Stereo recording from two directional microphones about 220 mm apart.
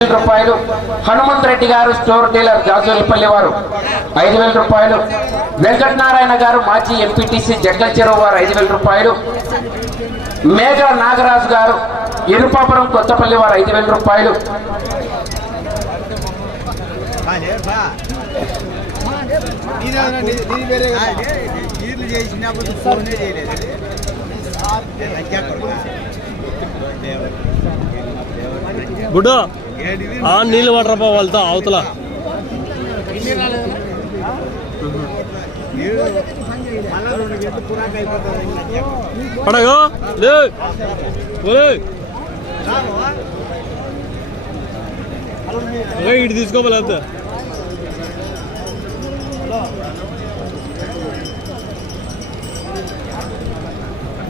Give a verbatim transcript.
రూపాయలు హనుమంత్ రెడ్డి గారు store dealer జాజులపల్లి వారు ఐదు వేల రూపాయలు వెంకటనారాయణ గారు మాజీ ఎంపీటీసీ జగ్గల్ చెరువు వారు ఐదు వేల రూపాయలు మేఘ నాగరాజు గారు ఇరుపాపురం కొత్తపల్లి వారు ఐదు వేల రూపాయలు గుడ్డు ఆ నీళ్ళు పడరా వాళ్ళతో అవతల పడగో ఇటు తీసుకోవాలి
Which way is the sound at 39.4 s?
15° left (ahead or behind).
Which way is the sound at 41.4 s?
35° left (ahead or behind).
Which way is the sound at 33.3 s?
40° left (ahead or behind).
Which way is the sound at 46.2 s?
35° left (ahead or behind).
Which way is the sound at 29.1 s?
20° left (ahead or behind).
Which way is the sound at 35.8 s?
50° left (ahead or behind).